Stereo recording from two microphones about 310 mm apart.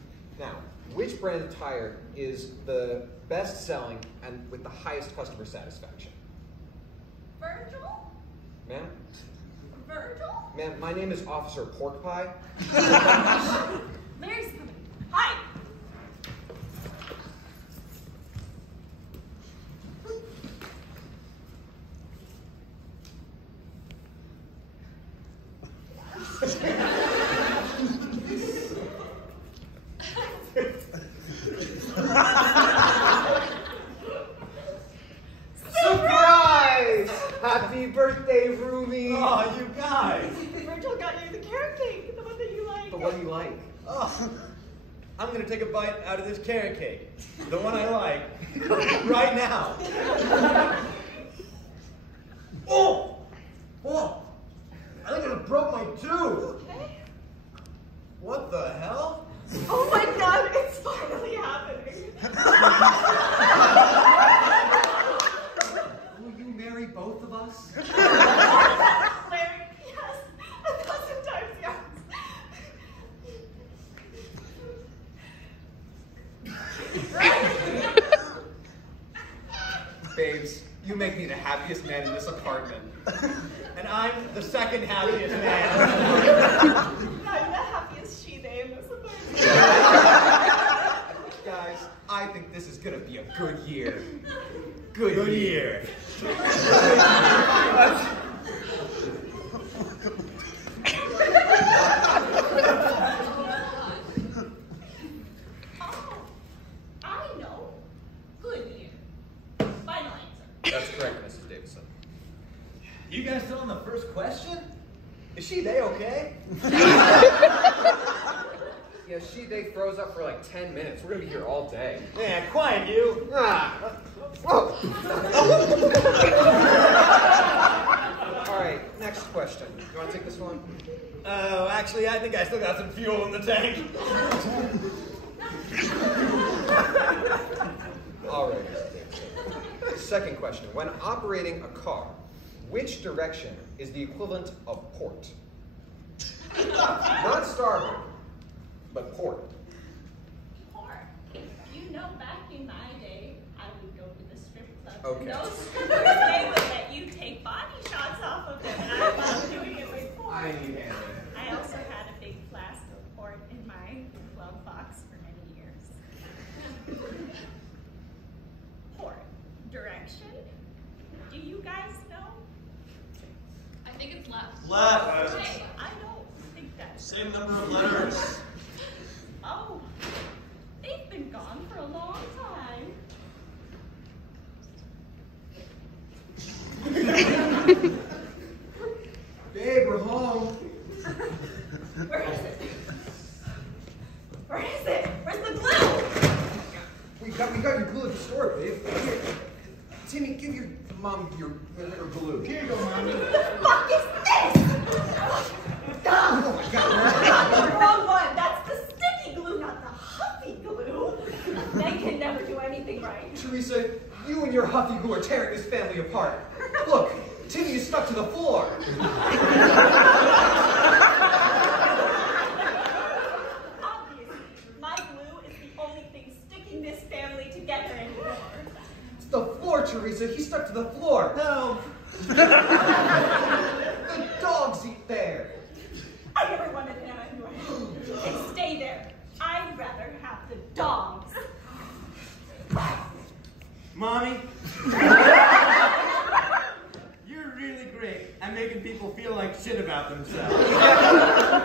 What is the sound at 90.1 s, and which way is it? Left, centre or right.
Snicker, centre.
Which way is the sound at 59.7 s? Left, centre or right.
Centre.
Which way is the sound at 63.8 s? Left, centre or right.
Centre.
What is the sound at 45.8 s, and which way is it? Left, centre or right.
A man's voice, centre.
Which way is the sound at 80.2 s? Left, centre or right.
Centre.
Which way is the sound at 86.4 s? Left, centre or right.
Centre.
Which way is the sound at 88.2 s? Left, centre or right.
Centre.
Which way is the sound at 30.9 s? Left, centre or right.
Centre.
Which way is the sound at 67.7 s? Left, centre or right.
Centre.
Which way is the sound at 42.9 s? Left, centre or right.
Centre.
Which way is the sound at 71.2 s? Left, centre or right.
Centre.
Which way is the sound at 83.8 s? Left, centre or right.
Centre.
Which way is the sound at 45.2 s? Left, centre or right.
Centre.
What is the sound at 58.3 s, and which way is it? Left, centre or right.
A man's voice, centre.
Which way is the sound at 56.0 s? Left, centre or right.
Centre.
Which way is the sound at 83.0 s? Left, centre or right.
Centre.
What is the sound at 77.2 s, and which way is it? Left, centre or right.
Laughter, centre.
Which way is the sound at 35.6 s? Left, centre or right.
Centre.